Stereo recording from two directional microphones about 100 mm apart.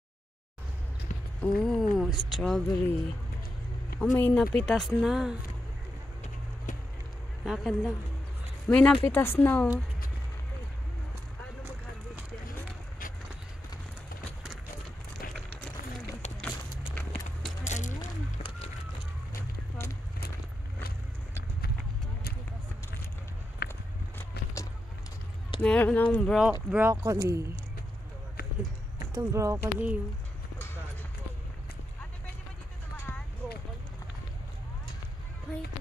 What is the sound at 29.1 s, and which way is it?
Speech, 35° right (ahead or behind).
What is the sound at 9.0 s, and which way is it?
Speech, 25° left (ahead or behind).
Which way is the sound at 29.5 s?
15° right (ahead or behind).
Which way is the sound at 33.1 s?
15° left (ahead or behind).